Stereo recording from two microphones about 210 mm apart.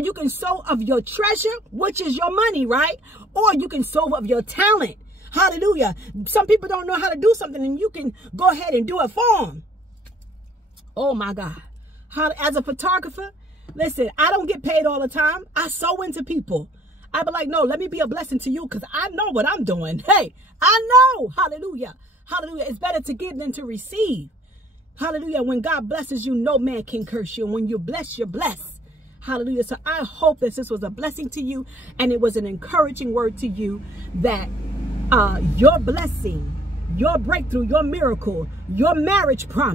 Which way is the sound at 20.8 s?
10° right (ahead or behind).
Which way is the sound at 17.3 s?
10° right (ahead or behind).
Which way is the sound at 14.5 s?
10° right (ahead or behind).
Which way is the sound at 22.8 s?
10° right (ahead or behind).